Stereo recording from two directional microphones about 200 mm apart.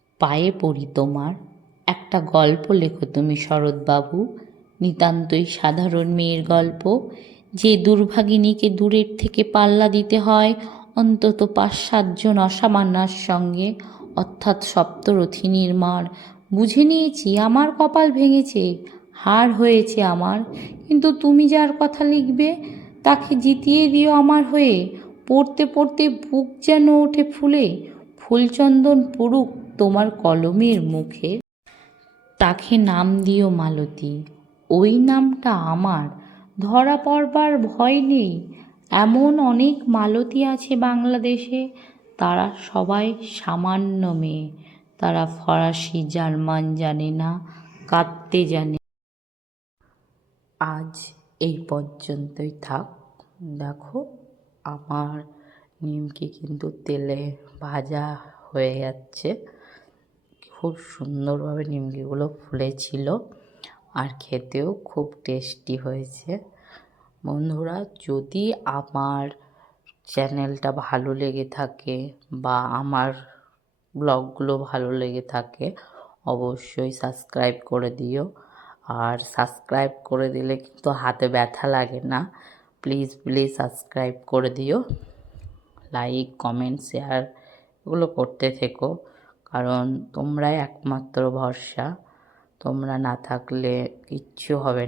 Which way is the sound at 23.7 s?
15° right (ahead or behind).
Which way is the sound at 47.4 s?
15° right (ahead or behind).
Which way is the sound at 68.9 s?
15° left (ahead or behind).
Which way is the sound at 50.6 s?
15° right (ahead or behind).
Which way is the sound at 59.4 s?
Centre (ahead or behind).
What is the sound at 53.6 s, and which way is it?
A woman's voice, 10° right (ahead or behind).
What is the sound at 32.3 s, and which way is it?
A woman's voice, 35° right (ahead or behind).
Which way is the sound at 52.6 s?
10° right (ahead or behind).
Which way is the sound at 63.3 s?
5° left (ahead or behind).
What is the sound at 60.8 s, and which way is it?
A woman's voice, centre (ahead or behind).